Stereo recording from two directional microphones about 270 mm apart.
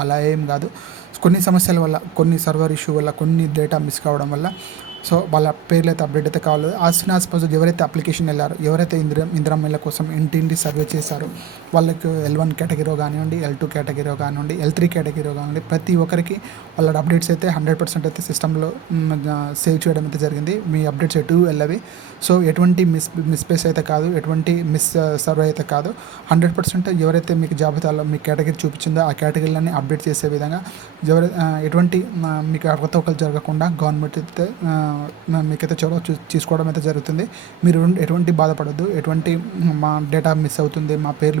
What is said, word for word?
అలా ఏం కాదు, కొన్ని సమస్యల వల్ల, కొన్ని సర్వర్ ఇష్యూ వల్ల, కొన్ని డేటా మిస్ కావడం వల్ల సో వాళ్ళ పేర్లు అయితే అప్డేట్ అయితే కావాలి. యాజ్ సూన్ యాజ్ పాసిబుల్ ఎవరైతే అప్లికేషన్ వెళ్ళారో, ఎవరైతే ఇందిరా ఇందిరమ్మల కోసం ఇంటింటి సర్వే చేశారో వాళ్ళకి ఎల్ వన్ కేటగిరీలో కానివ్వండి, ఎల్ టూ కేటగిరీలో కానివ్వండి, ఎల్ త్రీ కేటగిరీలో కానివ్వండి, ప్రతి ఒక్కరికి వాళ్ళ అప్డేట్స్ అయితే హండ్రెడ్ పర్సెంట్ అయితే సిస్టంలో సేవ్ చేయడం అయితే జరిగింది. మీ అప్డేట్స్ ఎటు వెళ్ళవి, సో ఎటువంటి మిస్ మిస్ప్లేస్ అయితే కాదు, ఎటువంటి మిస్ సర్వే అయితే కాదు. హండ్రెడ్ పర్సెంట్ ఎవరైతే మీకు జాబితాలో మీ కేటగిరీ చూపించిందో ఆ కేటగిరీలన్నీ అప్డేట్ చేసే విధంగా ఎవరు ఎటువంటి మీకు అవకతవకలు జరగకుండా గవర్నమెంట్ అయితే మీకైతే చొరవ తీసుకోవడం అయితే జరుగుతుంది. మీరు ఎటువంటి బాధపడద్దు, ఎటువంటి మా డేటా మిస్ అవుతుంది, మా పేర్లు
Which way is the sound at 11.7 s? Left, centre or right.
Right.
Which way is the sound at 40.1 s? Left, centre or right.
Right.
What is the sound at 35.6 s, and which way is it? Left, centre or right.
Speech, right.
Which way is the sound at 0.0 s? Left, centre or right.
Right.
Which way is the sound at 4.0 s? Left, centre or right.
Right.